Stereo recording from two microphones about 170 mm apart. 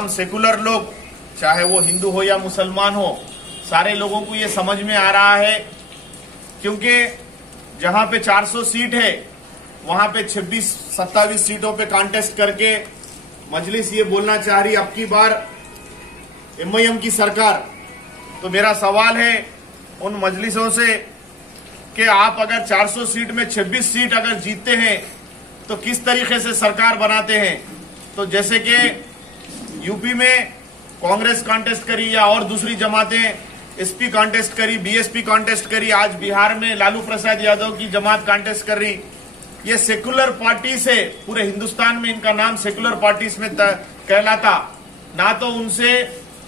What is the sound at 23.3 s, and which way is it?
A man's voice, 10° left (ahead or behind).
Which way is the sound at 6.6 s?
10° left (ahead or behind).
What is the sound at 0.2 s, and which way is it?
A man's voice, 5° left (ahead or behind).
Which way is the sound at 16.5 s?
45° left (ahead or behind).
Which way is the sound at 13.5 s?
50° left (ahead or behind).